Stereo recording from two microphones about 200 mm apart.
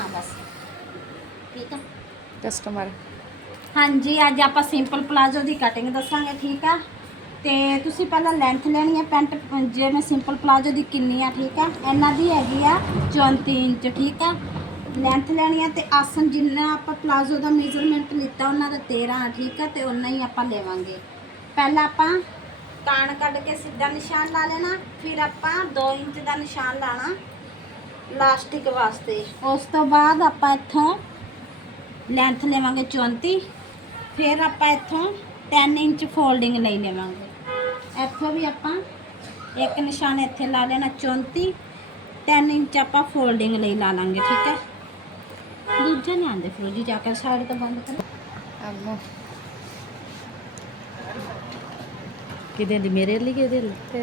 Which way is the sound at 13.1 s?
20° left (ahead or behind).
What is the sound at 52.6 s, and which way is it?
Speech, 45° left (ahead or behind).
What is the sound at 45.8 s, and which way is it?
A woman's voice, 30° left (ahead or behind).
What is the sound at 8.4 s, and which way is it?
A woman's voice, 15° left (ahead or behind).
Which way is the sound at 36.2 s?
25° left (ahead or behind).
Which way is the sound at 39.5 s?
35° left (ahead or behind).